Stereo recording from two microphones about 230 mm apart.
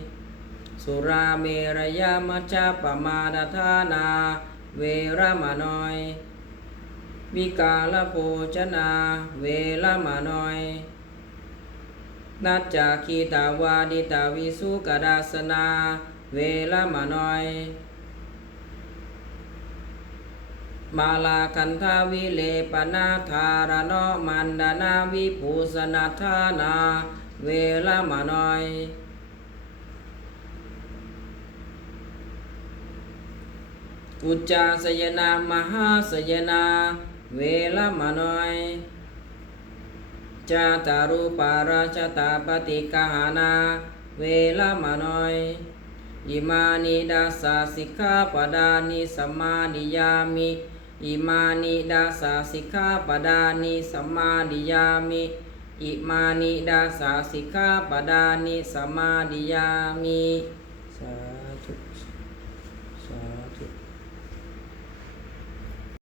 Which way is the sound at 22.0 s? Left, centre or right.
Left.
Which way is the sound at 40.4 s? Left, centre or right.
Left.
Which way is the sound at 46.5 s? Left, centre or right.
Left.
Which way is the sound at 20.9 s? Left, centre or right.
Left.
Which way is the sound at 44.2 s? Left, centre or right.
Left.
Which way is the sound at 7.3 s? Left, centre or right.
Left.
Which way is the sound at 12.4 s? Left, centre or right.
Left.